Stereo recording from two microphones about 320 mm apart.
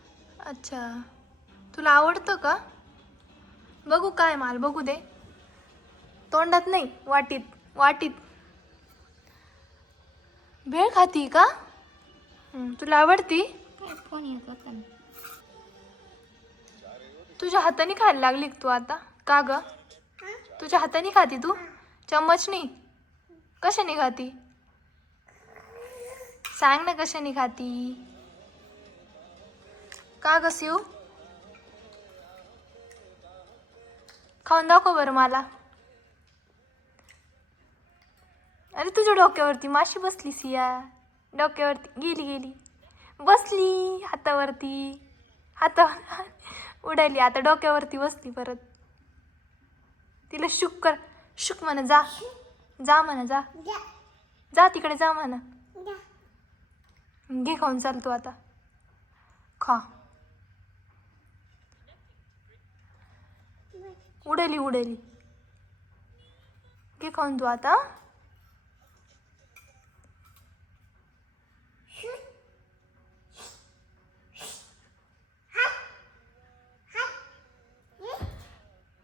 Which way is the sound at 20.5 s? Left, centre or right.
Centre.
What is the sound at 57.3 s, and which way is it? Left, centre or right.
A woman's voice, centre.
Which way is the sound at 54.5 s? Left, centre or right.
Centre.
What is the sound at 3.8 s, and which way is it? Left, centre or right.
A woman's voice, centre.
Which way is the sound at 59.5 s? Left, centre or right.
Centre.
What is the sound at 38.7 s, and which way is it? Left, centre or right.
A woman's voice, centre.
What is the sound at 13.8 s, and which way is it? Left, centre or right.
A woman's voice, right.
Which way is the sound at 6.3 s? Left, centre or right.
Centre.